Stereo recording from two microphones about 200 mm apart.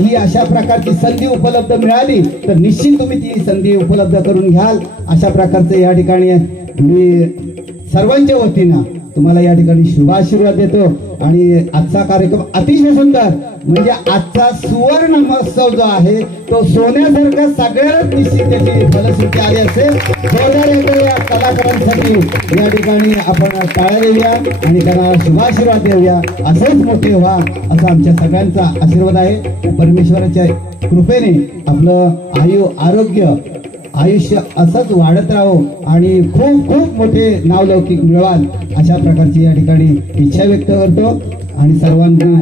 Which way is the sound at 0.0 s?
45° left (ahead or behind).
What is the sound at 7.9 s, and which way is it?
Speech, 45° left (ahead or behind).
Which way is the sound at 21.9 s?
50° left (ahead or behind).